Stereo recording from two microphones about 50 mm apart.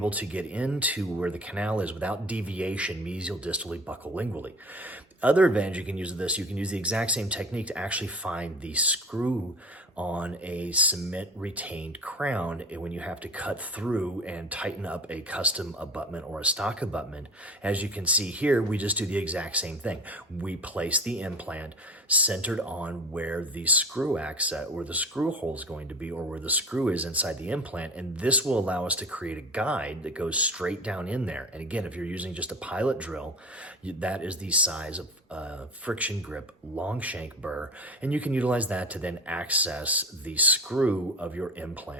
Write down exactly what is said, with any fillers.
able to get into where the canal is without deviation, mesial, distally, buccolingually. Other advantage you can use of this, you can use the exact same technique to actually find the screw on a cement retained crown when you have to cut through and tighten up a custom abutment or a stock abutment. As you can see here, we just do the exact same thing. We place the implant centered on where the screw access or the screw hole is going to be, or where the screw is inside the implant, and this will allow us to create a guide that goes straight down in there. And again, if you're using just a pilot drill, that is the size of a friction grip long shank burr, and you can utilize that to then access the screw of your implant.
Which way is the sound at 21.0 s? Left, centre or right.
Right.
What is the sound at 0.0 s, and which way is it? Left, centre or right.
Speech, right.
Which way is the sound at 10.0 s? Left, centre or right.
Right.